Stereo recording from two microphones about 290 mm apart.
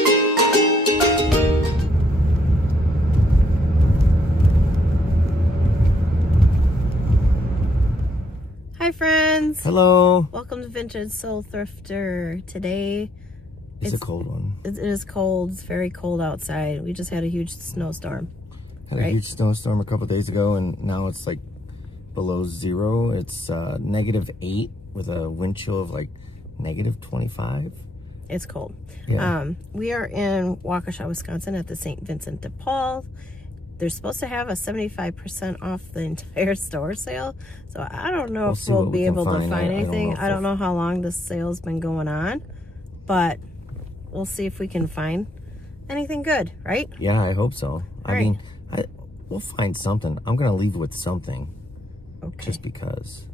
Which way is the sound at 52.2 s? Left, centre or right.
Centre.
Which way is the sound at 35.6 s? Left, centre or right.
Centre.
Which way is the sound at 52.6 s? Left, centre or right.
Centre.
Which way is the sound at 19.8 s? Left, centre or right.
Centre.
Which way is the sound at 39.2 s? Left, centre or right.
Centre.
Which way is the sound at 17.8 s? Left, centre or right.
Centre.